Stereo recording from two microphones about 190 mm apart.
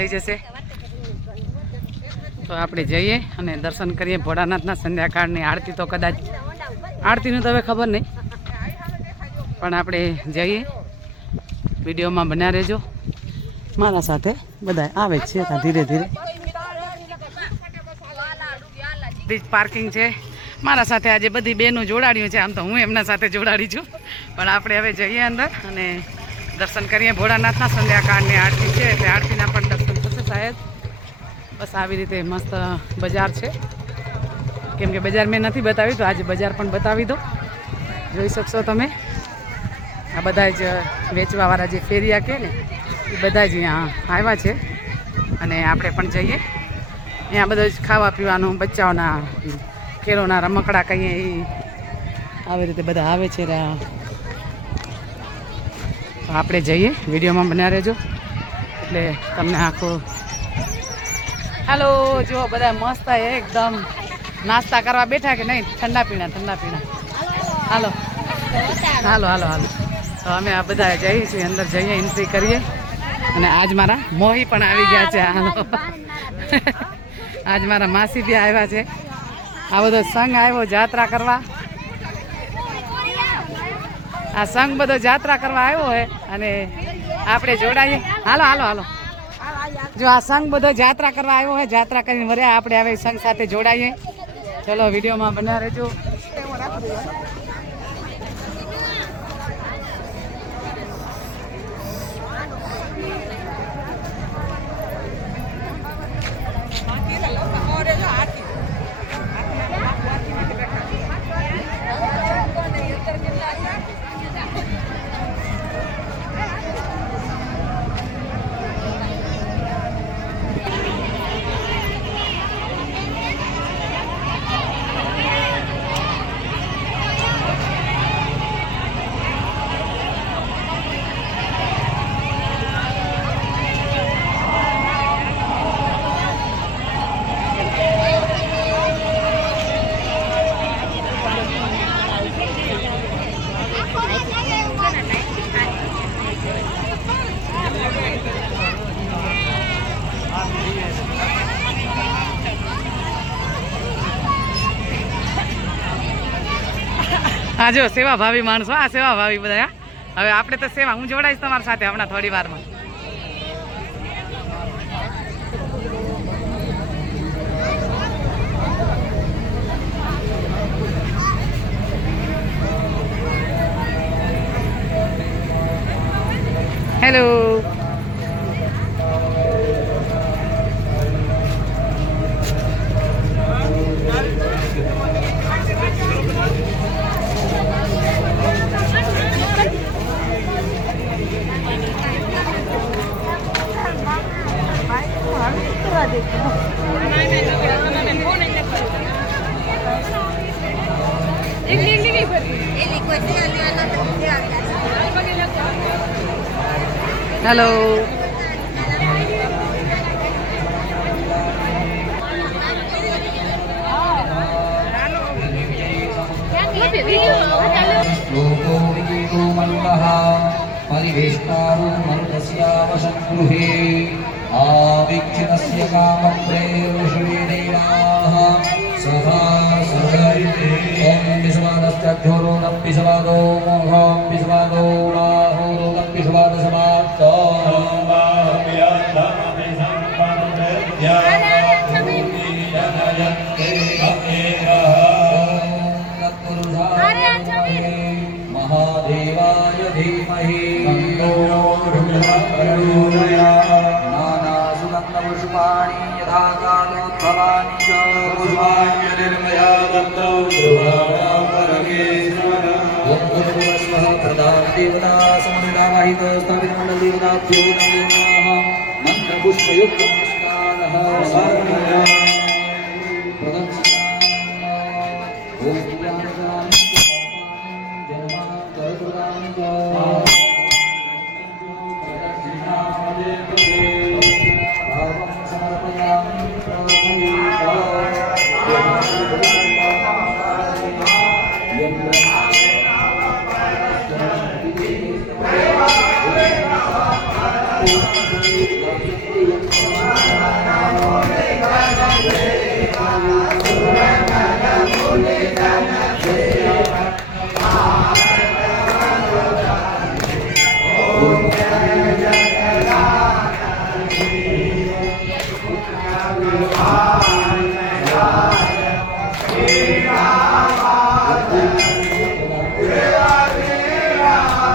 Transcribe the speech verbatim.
થઈ જશે તો આપણે જઈએ અને દર્શન કરીએ ભોળાનાથના. સંધ્યાકાળની આરતી તો કદાચ આરતીનું તો હવે ખબર નહીં, પણ આપણે જઈએ. વિડીયોમાં બન્યા રહેજો મારા સાથે. બધા આવે જ છે ધીરે ધીરે. પાર્કિંગ છે મારા સાથે. આજે બધી બહેનો જોડાડ્યું છે. આમ તો હું એમના સાથે જોડાડી છું, પણ આપણે હવે જઈએ અંદર અને દર્શન કરીએ ભોળાનાથના. સંધ્યાકાળની આરતી છે એટલે આરતીના પણ દર્શન થશે શાયદ. બસ આવી રીતે મસ્ત બજાર છે. કેમ કે બજાર મેં નથી બતાવ્યું તો આજે બજાર પણ બતાવી દો. જોઈ શકશો તમે આ બધા જ વેચવાવાળા જે ફેરિયા કહે ને એ બધા જ અહીંયા આવ્યા છે અને આપણે પણ જઈએ. અહીંયા બધું જ ખાવા પીવાનું, બચ્ચાઓના ખેલોના રમકડા કહીએ એ આવી રીતે બધા આવે છે. આપણે જઈએ, વિડીયોમાં બન્યા રહેજો એટલે તમને આખું. હાલો, જો બધા મસ્ત એકદમ નાસ્તા કરવા બેઠા કે નહીં? ઠંડા પીણા ઠંડા પીણા હાલો હાલો હાલો હાલો તો અમે આ બધા જઈએ છીએ અંદર. જઈએ, એન્ટ્રી કરીએ. અને આજ મારા મોહી પણ આવી ગયા છે. હાલો, આજ મારા માસી બી આવ્યા છે. આ બધો સંઘ આવ્યો જાત્રા કરવા. આ સંઘ બધો જાત્રા કરવા આવ્યો હોય અને આપણે જોડાઈએ. હાલો હાલો હાલો જો આ સંઘ બધો જાત્રા કરવા આવ્યો હોય, જાત્રા કરીને વર્યા. આપણે હવે સંઘ સાથે જોડાઈએ. ચલો, વિડીયોમાં બન્યા રહેજો. હા જો સેવા ભાવી માણસો, આ સેવા ભાવી બધા. હવે આપણે તો સેવા, હું જોડાઈશ તમારી સાથે હમણાં થોડી વારમાં. ഹലോ ഹലോ പരിവേഷ്ടാരോ മർത്തസ്യാവശം ഗൃഹേ ആവിച്ഛിന്നസ്യ കാമപ്രേഷവേനൈവാഹ സദാ സദായിതേ ഓം വിസ്വാദസ്തധ്യോരോ നപ്പിസ്വാദോ മോഹം വിസ്വാദോ ബാഹുരോ നപ്പിസ്വാദസമാപ്തോ ബാഹ്യാധാമേ സമ്പന്നദ്യാ ൂർജനയന്തേ ഭക്തേവഃ തത്പുരുഷായ മഹാദേവായ ധീമഹി തന്നോ പുഷ്പാണി യഥാ കാലോദ്ഭവാനി ച പുഷ്പാണ്യനിർമയാ ദത്തൗ ധ്രുവാണാം പരമേ സ്മരാ ഓം ഭൂർഭുവഃ പ്രധാന ദേവതാ സമന്വിതാവാഹിത സ്ഥാപിതമണ്ഡല ദേവതാഭ്യോ നമः മന്ത്രപുഷ്പയുക്ത നമസ്കാരः ഓം ജ്ഞാനदानं ജന്മാന്തരകൃതാनि ച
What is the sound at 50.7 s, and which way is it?
Speech, centre (ahead or behind).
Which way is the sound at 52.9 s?
35° right (ahead or behind).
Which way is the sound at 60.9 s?
70° right (ahead or behind).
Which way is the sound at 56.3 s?
10° right (ahead or behind).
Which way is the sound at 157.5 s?
5° left (ahead or behind).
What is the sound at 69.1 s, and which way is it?
Speech, 15° right (ahead or behind).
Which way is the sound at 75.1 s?
50° right (ahead or behind).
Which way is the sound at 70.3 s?
5° right (ahead or behind).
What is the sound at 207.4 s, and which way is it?
A man's voice, 5° right (ahead or behind).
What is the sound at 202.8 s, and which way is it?
Vehicle, 50° right (ahead or behind).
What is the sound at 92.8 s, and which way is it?
Speech, 40° right (ahead or behind).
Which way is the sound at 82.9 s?
10° right (ahead or behind).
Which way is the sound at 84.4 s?
Centre (ahead or behind).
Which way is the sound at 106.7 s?
25° right (ahead or behind).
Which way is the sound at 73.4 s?
30° right (ahead or behind).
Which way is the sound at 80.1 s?
20° right (ahead or behind).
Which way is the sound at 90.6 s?
35° right (ahead or behind).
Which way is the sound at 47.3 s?
5° left (ahead or behind).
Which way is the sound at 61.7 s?
5° right (ahead or behind).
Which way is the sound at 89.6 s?
20° right (ahead or behind).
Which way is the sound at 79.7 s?
30° right (ahead or behind).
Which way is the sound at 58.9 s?
10° right (ahead or behind).